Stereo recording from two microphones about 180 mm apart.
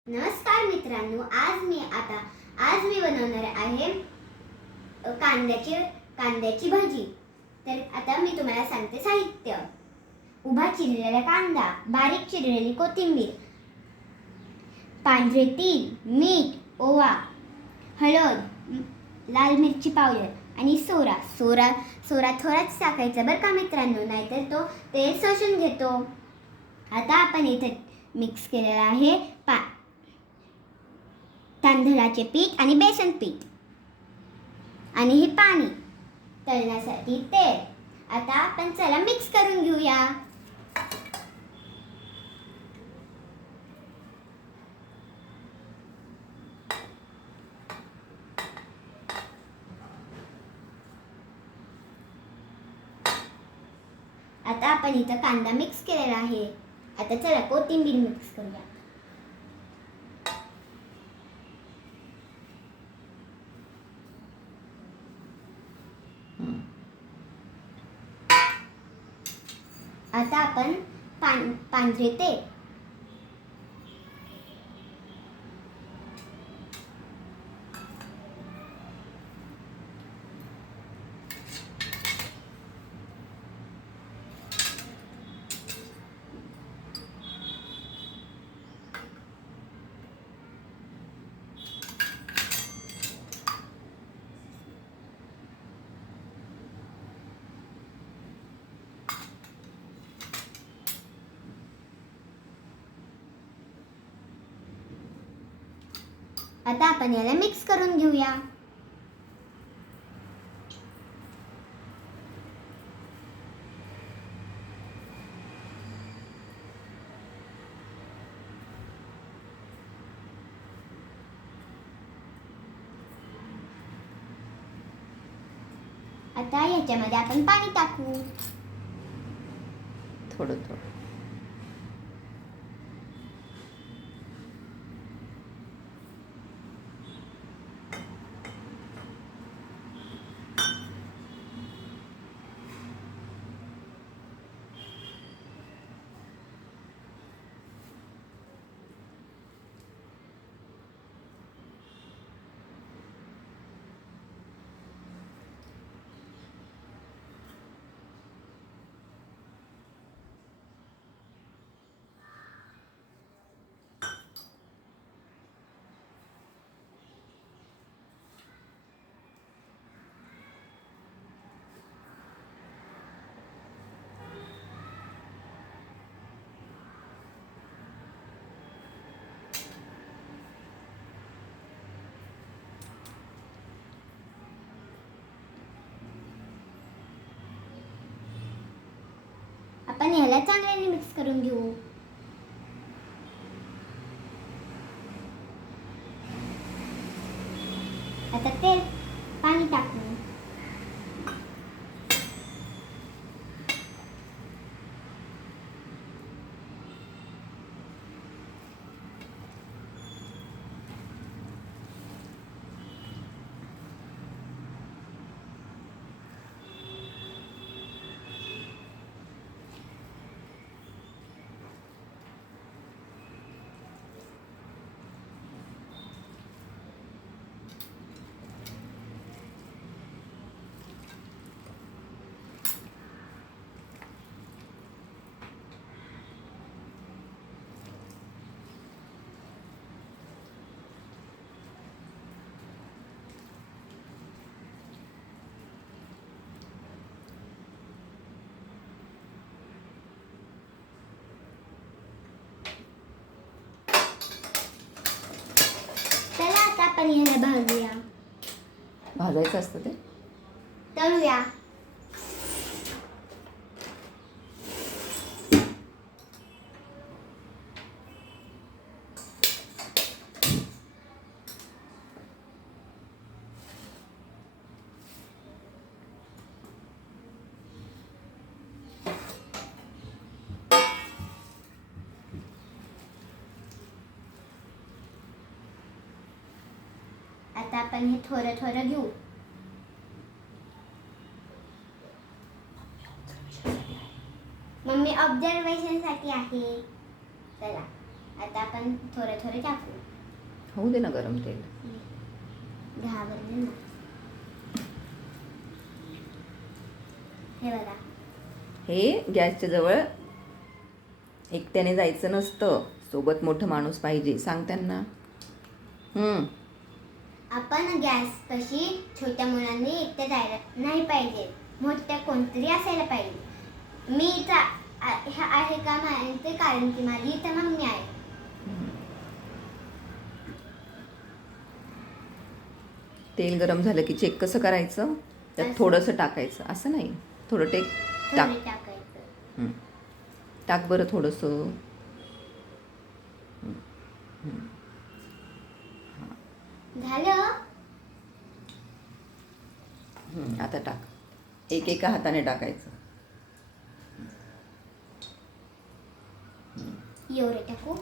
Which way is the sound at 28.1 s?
35° right (ahead or behind).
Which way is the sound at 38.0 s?
30° right (ahead or behind).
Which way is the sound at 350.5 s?
5° left (ahead or behind).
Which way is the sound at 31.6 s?
35° right (ahead or behind).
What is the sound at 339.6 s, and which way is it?
A woman's voice, centre (ahead or behind).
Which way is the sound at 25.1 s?
15° right (ahead or behind).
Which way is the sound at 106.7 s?
20° right (ahead or behind).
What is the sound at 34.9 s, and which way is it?
A woman's voice, 5° right (ahead or behind).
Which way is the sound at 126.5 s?
20° right (ahead or behind).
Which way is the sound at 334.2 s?
Centre (ahead or behind).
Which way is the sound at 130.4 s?
Centre (ahead or behind).